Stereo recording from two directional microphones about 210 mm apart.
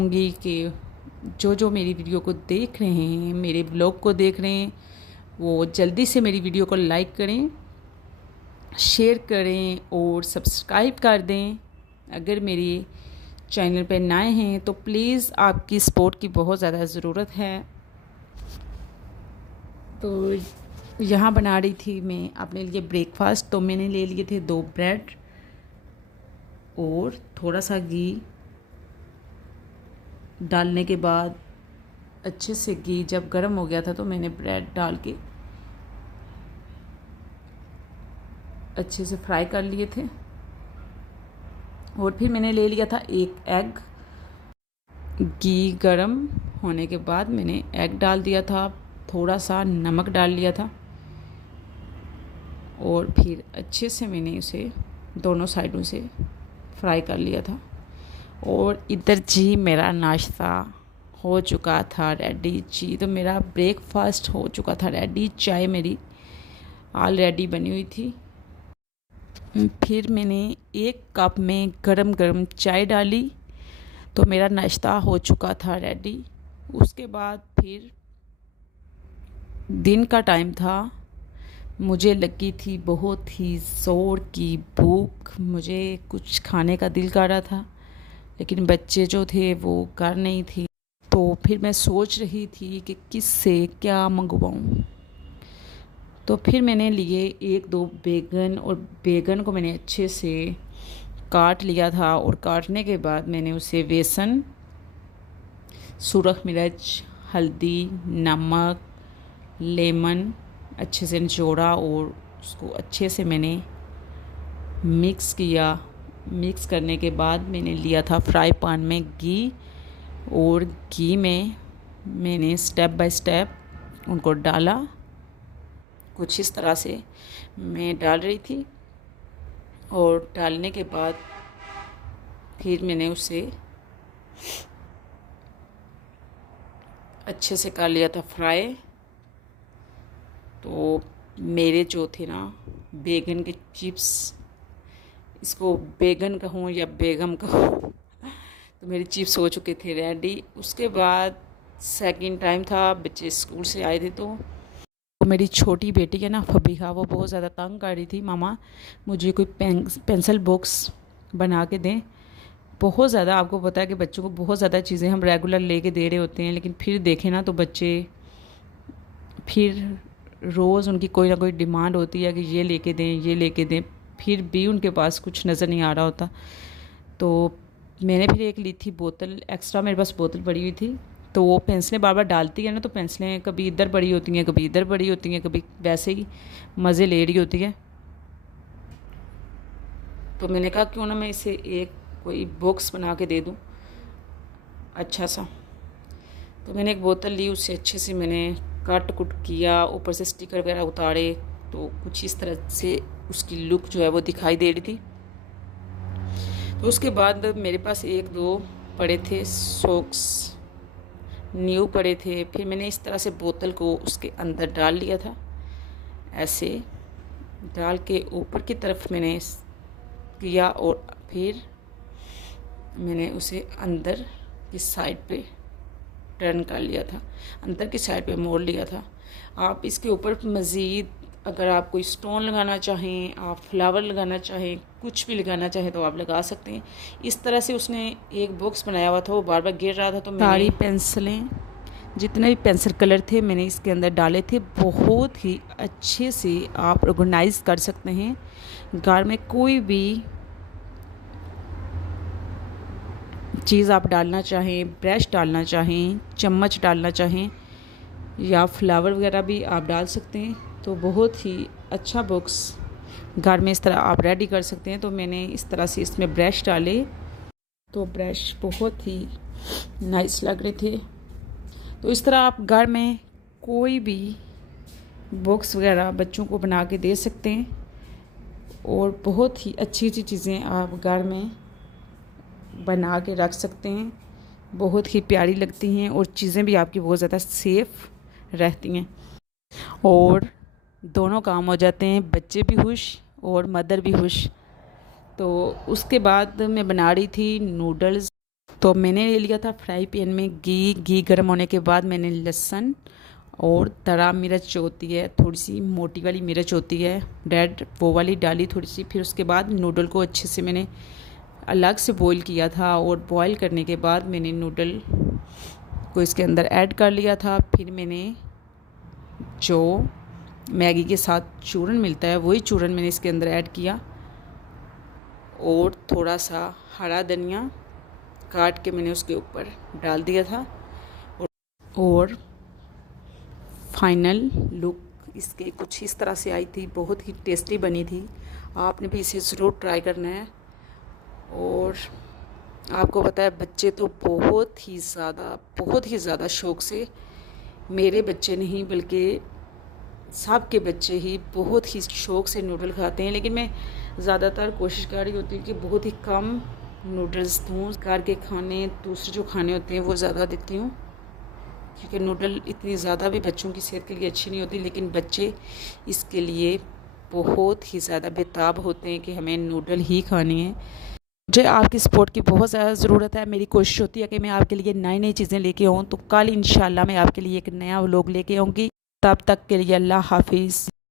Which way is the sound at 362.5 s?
40° left (ahead or behind).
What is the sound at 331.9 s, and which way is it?
Speech, 45° left (ahead or behind).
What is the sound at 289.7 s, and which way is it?
A woman's voice, 55° left (ahead or behind).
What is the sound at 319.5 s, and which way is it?
Speech, 40° left (ahead or behind).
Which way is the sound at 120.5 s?
50° left (ahead or behind).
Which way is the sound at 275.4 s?
45° left (ahead or behind).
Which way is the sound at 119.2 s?
50° left (ahead or behind).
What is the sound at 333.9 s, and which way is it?
A woman's voice, 45° left (ahead or behind).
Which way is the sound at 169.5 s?
50° left (ahead or behind).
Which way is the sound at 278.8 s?
30° left (ahead or behind).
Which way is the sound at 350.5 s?
50° left (ahead or behind).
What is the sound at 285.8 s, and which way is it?
A woman's voice, 50° left (ahead or behind).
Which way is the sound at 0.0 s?
45° left (ahead or behind).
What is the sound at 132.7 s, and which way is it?
Speech, 40° left (ahead or behind).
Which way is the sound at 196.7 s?
40° left (ahead or behind).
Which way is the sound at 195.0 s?
40° left (ahead or behind).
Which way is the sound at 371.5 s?
55° left (ahead or behind).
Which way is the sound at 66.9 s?
40° left (ahead or behind).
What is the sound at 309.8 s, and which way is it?
Speech, 50° left (ahead or behind).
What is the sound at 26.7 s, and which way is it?
Speech, 35° left (ahead or behind).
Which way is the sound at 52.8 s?
35° left (ahead or behind).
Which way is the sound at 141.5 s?
40° left (ahead or behind).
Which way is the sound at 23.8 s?
35° left (ahead or behind).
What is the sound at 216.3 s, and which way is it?
A woman's voice, 45° left (ahead or behind).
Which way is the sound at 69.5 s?
55° left (ahead or behind).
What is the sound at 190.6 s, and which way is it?
Speech, 40° left (ahead or behind).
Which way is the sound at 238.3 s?
30° left (ahead or behind).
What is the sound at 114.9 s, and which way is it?
Speech, 40° left (ahead or behind).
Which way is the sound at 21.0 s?
40° left (ahead or behind).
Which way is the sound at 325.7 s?
45° left (ahead or behind).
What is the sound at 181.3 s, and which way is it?
A woman's voice, 45° left (ahead or behind).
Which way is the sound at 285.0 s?
40° left (ahead or behind).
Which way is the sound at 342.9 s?
45° left (ahead or behind).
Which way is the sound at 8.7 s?
45° left (ahead or behind).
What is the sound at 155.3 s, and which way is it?
Speech, 50° left (ahead or behind).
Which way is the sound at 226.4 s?
45° left (ahead or behind).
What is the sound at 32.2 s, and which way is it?
A woman's voice, 20° left (ahead or behind).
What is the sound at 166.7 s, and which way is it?
A woman's voice, 50° left (ahead or behind).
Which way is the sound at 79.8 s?
50° left (ahead or behind).